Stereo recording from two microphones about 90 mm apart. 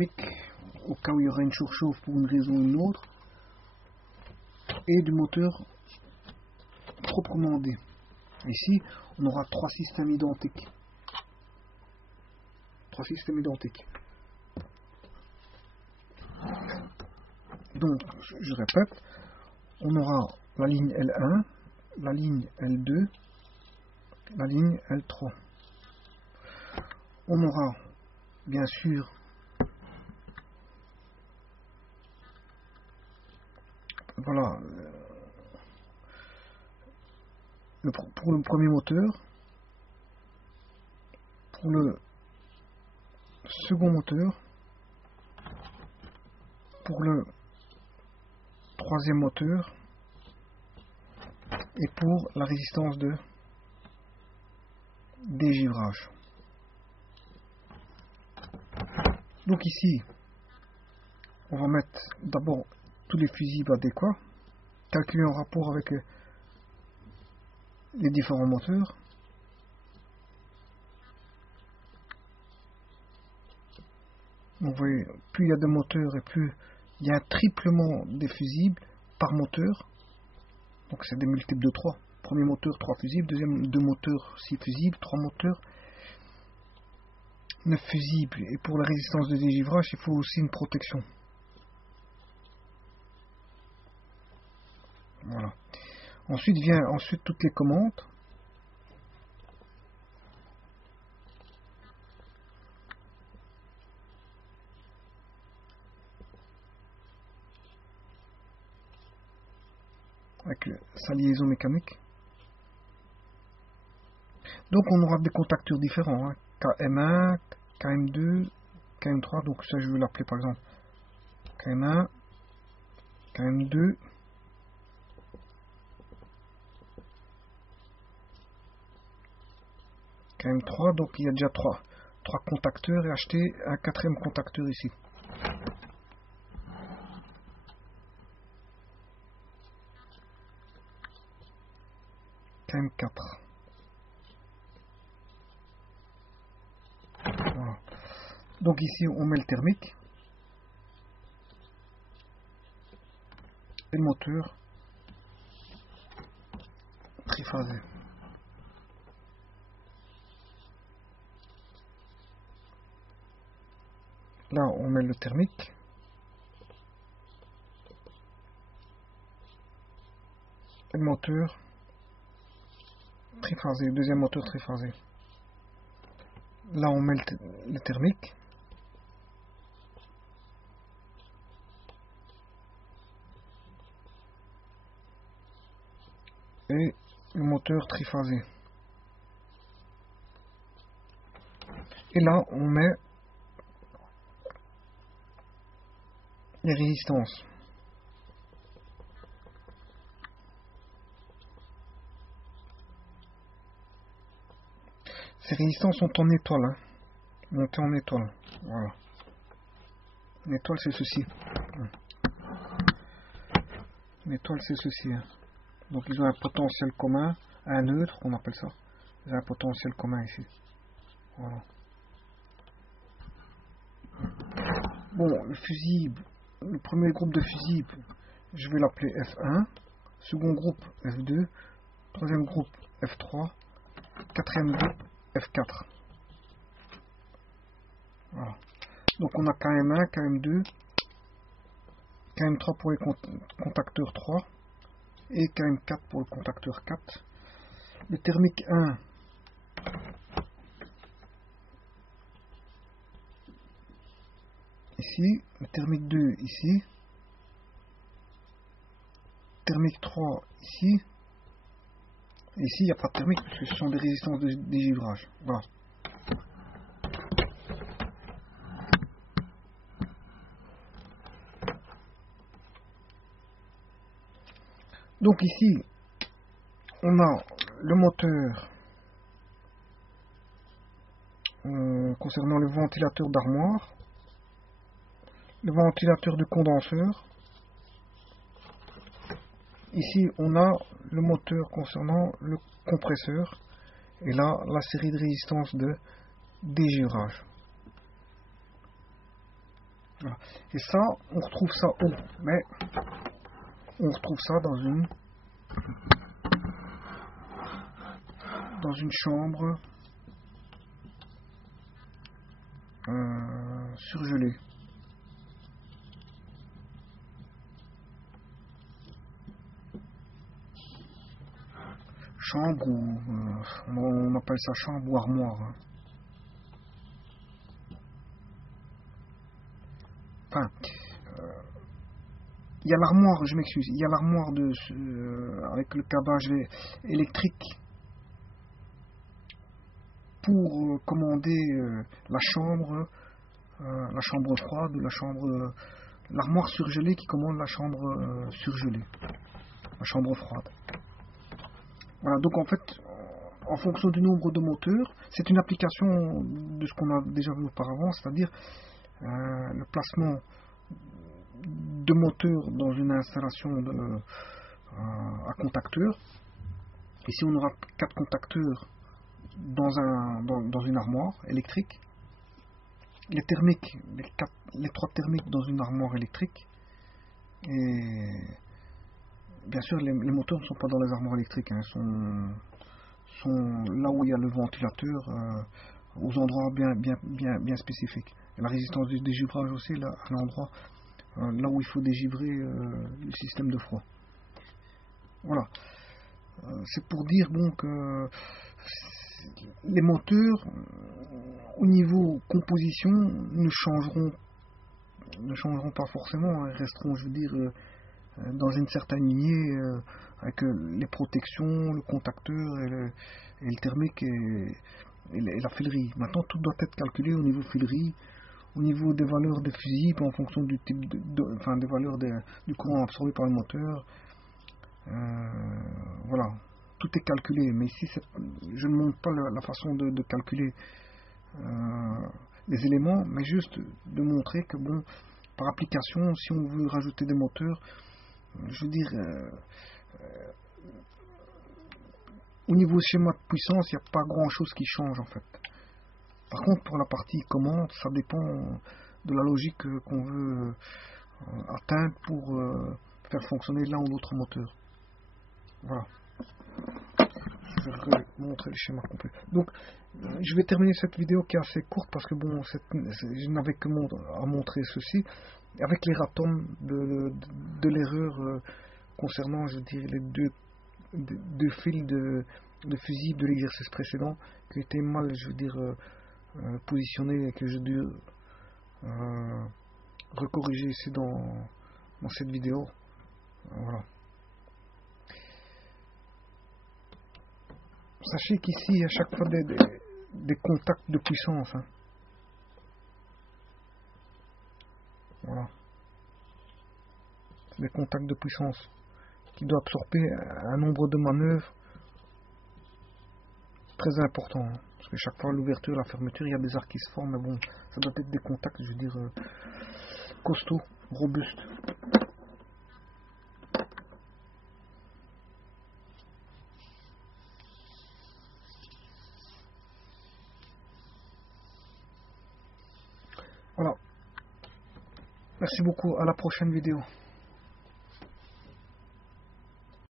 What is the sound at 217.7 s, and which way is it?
A man's voice, 20° right (ahead or behind).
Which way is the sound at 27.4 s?
35° right (ahead or behind).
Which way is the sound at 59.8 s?
20° right (ahead or behind).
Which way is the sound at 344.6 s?
25° right (ahead or behind).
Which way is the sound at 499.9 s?
25° right (ahead or behind).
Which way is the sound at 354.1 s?
20° right (ahead or behind).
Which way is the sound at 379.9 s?
20° right (ahead or behind).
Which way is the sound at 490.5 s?
25° right (ahead or behind).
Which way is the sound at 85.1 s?
20° right (ahead or behind).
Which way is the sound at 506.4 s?
25° right (ahead or behind).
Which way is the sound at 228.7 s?
20° right (ahead or behind).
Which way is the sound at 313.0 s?
10° right (ahead or behind).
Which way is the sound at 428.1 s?
25° left (ahead or behind).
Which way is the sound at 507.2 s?
45° right (ahead or behind).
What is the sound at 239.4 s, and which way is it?
Speech, 5° right (ahead or behind).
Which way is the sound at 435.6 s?
25° right (ahead or behind).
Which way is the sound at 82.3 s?
45° right (ahead or behind).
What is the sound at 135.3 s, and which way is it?
Vehicle, 25° left (ahead or behind).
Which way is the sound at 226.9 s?
25° right (ahead or behind).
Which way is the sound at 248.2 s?
20° right (ahead or behind).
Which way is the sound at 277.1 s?
Centre (ahead or behind).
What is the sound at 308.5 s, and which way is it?
Wild animals, 25° right (ahead or behind).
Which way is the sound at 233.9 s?
20° right (ahead or behind).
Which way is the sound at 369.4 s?
5° right (ahead or behind).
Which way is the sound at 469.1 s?
5° right (ahead or behind).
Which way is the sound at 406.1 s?
15° right (ahead or behind).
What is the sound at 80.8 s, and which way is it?
Speech, 5° right (ahead or behind).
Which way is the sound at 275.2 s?
20° right (ahead or behind).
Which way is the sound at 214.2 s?
25° right (ahead or behind).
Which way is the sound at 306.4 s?
Centre (ahead or behind).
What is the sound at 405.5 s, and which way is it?
Speech, centre (ahead or behind).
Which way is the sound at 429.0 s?
5° left (ahead or behind).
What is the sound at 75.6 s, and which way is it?
Speech, 5° right (ahead or behind).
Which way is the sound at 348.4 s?
Centre (ahead or behind).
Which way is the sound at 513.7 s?
45° right (ahead or behind).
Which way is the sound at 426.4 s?
Centre (ahead or behind).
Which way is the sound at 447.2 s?
Centre (ahead or behind).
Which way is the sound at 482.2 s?
Centre (ahead or behind).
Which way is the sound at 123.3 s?
20° right (ahead or behind).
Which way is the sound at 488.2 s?
20° right (ahead or behind).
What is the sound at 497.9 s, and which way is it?
A man's voice, 20° right (ahead or behind).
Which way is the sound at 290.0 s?
Centre (ahead or behind).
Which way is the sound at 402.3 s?
5° right (ahead or behind).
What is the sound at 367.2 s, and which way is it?
Speech, centre (ahead or behind).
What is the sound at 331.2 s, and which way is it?
Burping, 15° right (ahead or behind).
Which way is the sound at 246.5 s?
25° right (ahead or behind).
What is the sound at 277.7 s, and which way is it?
Speech, 30° right (ahead or behind).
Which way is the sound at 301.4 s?
25° right (ahead or behind).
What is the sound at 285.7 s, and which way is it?
A man's voice, centre (ahead or behind).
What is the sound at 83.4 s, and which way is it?
Speech, centre (ahead or behind).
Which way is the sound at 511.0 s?
35° right (ahead or behind).